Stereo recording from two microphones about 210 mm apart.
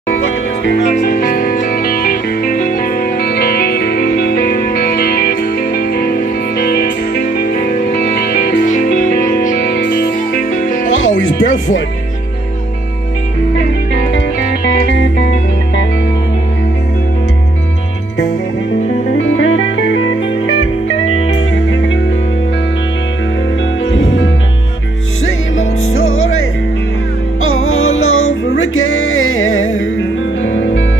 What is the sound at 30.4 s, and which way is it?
Music, 60° left (ahead or behind).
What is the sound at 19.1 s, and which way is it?
Music, 60° left (ahead or behind).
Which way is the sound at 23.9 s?
65° left (ahead or behind).